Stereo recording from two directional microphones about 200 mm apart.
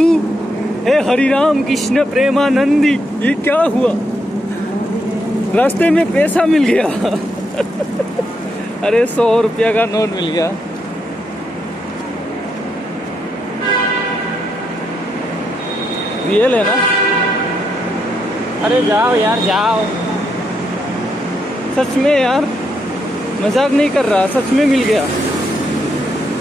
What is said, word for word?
हे हरिराम कृष्ण प्रेमानंदी, ये क्या हुआ? रास्ते में पैसा मिल गया। अरे सौ रुपया का नोट मिल गया। रियल है ना? अरे जाओ यार जाओ, सच में यार, मजाक नहीं कर रहा, सच में मिल गया।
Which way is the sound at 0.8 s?
Centre (ahead or behind).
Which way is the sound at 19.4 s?
Centre (ahead or behind).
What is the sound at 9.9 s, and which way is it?
Speech, 20° left (ahead or behind).